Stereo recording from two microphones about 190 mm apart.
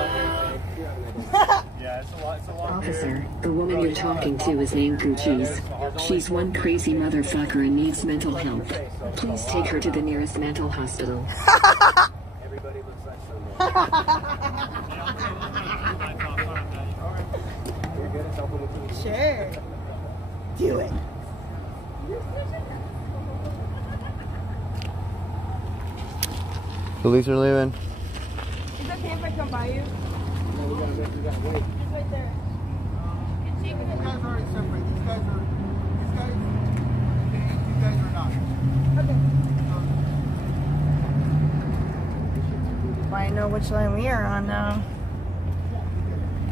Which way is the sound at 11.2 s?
15° left (ahead or behind).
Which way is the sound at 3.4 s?
60° right (ahead or behind).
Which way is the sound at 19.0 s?
70° right (ahead or behind).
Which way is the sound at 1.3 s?
20° left (ahead or behind).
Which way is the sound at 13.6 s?
Centre (ahead or behind).